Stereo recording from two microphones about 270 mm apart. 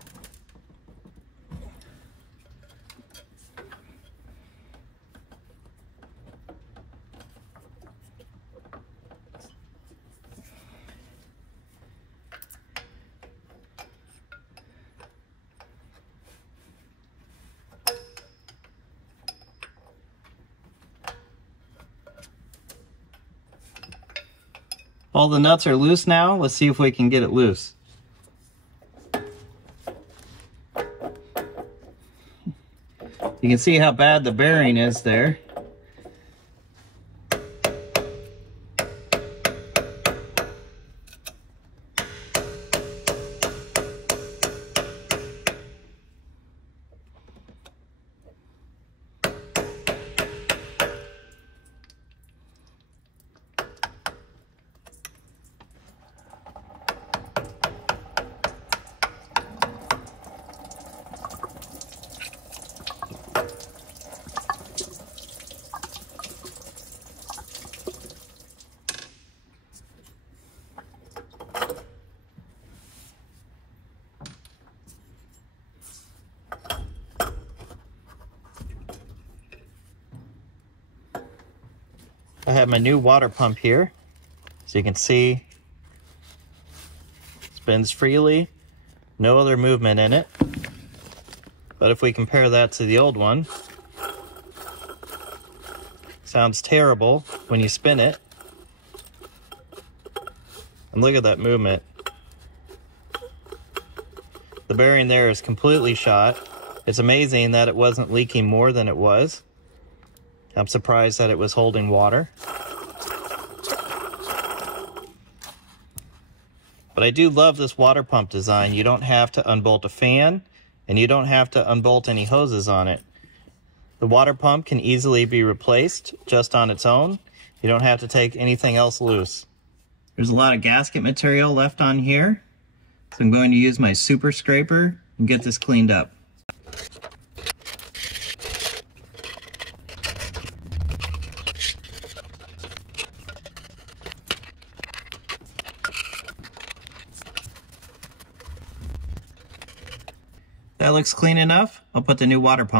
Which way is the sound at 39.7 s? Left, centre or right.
Centre.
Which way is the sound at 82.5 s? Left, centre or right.
Right.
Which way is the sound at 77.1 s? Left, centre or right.
Centre.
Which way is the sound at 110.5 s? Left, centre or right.
Right.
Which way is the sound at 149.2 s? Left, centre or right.
Centre.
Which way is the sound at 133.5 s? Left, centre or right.
Right.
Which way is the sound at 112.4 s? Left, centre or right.
Centre.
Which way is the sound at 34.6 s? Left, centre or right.
Centre.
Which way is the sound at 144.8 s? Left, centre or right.
Centre.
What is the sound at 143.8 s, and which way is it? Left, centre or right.
Scissors, centre.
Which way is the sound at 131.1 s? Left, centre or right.
Right.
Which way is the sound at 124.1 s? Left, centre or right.
Right.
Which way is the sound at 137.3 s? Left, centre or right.
Centre.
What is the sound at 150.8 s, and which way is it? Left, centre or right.
Speech, right.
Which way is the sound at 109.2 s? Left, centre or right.
Right.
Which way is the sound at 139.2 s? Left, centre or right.
Centre.